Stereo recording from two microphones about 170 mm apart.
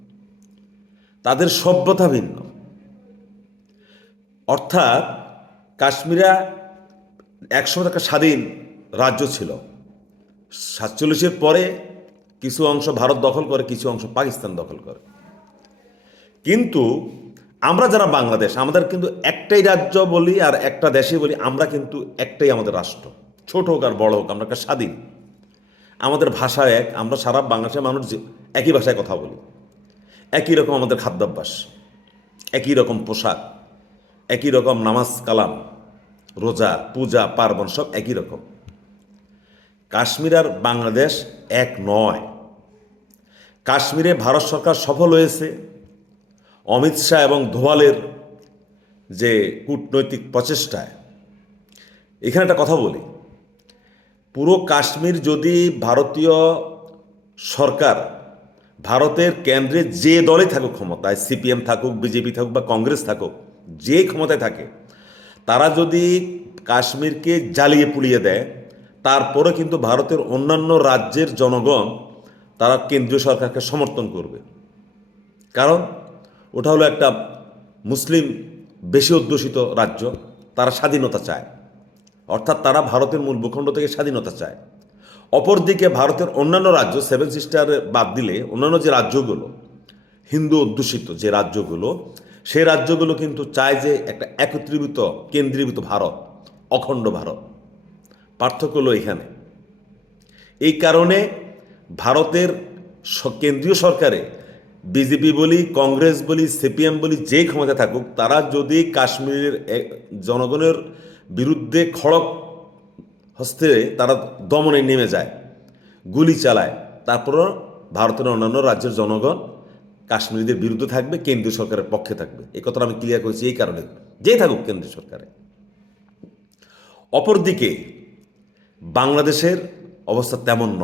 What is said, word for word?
তাদের সভ্যতা ভিন্ন। অর্থাৎ কাশ্মীরা একসময় একটা স্বাধীন রাজ্য ছিল। সাতচল্লিশের পরে কিছু অংশ ভারত দখল করে, কিছু অংশ পাকিস্তান দখল করে। কিন্তু আমরা যারা বাংলাদেশ, আমাদের কিন্তু একটাই রাজ্য বলি আর একটা দেশে বলি, আমরা কিন্তু একটাই আমাদের রাষ্ট্র, ছোট হোক আর বড় হোক, আমরা একটা স্বাধীন। আমাদের ভাষা এক, আমরা সারা বাংলাদেশের মানুষ একই ভাষায় কথা বলি, একই রকম আমাদের খাদ্যাভ্যাস, একই রকম পোশাক, একই রকম নামাজ কালাম, রোজা, পূজা, পার্বণ সব একই রকম। কাশ্মীর আর বাংলাদেশ এক নয়। কাশ্মীরে ভারত সরকার সফল হয়েছে অমিত শাহ এবং ধোভালের যে কূটনৈতিক প্রচেষ্টায়। এখানে একটা কথা বলি, পুরো কাশ্মীর যদি ভারতীয় সরকার, ভারতের কেন্দ্রে যে দলে থাকুক ক্ষমতায়, সিপিএম থাকুক, বিজেপি থাকুক বা কংগ্রেস থাকুক, যে ক্ষমতায় থাকে, তারা যদি কাশ্মীরকে জ্বালিয়ে পুড়িয়ে দেয়, তারপরে কিন্তু ভারতের অন্যান্য রাজ্যের জনগণ তারা কেন্দ্রীয় সরকারকে সমর্থন করবে। কারণ ওটা হলো একটা মুসলিম বেশি অধ্যুষিত রাজ্য, তারা স্বাধীনতা চায়, অর্থাৎ তারা ভারতের মূল ভূখণ্ড থেকে স্বাধীনতা চায়। অপরদিকে ভারতের অন্যান্য রাজ্য, সেভেন সিস্টারে বাদ দিলে অন্যান্য যে রাজ্যগুলো হিন্দু অধ্যুষিত যে রাজ্যগুলো, সেই রাজ্যগুলো কিন্তু চায় যে একটা একত্রীভূত কেন্দ্রীভূত ভারত, অখণ্ড ভারত। পার্থক্য হলো এখানে। এই কারণে ভারতের কেন্দ্রীয় সরকারে বিজেপি বলি, কংগ্রেস বলি, সিপিএম বলি, যে ক্ষমতা থাকুক, তারা যদি কাশ্মীরের জনগণের বিরুদ্ধে খড়গ হস্তে তারা দমনে নেমে যায়, গুলি চালায়, তারপরও ভারতের অন্যান্য রাজ্যের জনগণ কাশ্মীরিদের বিরুদ্ধে থাকবে, কেন্দ্রীয় সরকারের পক্ষে থাকবে। এই কথাটা আমি ক্লিয়ার করেছি এই কারণে, যেই থাকুক কেন্দ্রীয় সরকারে। অপরদিকে বাংলাদেশের অবস্থা তেমন নয়।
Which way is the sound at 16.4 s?
15° right (ahead or behind).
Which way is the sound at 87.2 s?
20° right (ahead or behind).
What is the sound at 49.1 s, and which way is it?
A man's voice, 15° right (ahead or behind).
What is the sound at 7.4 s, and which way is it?
A man's voice, 15° right (ahead or behind).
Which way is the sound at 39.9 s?
15° right (ahead or behind).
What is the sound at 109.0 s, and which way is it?
A man's voice, 15° right (ahead or behind).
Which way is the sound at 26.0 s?
15° right (ahead or behind).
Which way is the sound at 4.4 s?
20° right (ahead or behind).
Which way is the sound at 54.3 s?
20° right (ahead or behind).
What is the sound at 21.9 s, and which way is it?
A man's voice, 20° right (ahead or behind).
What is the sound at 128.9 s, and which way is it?
A man's voice, 15° right (ahead or behind).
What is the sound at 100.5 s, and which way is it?
A man's voice, 15° right (ahead or behind).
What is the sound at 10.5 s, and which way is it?
A man's voice, 15° right (ahead or behind).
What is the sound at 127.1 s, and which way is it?
A man's voice, 15° right (ahead or behind).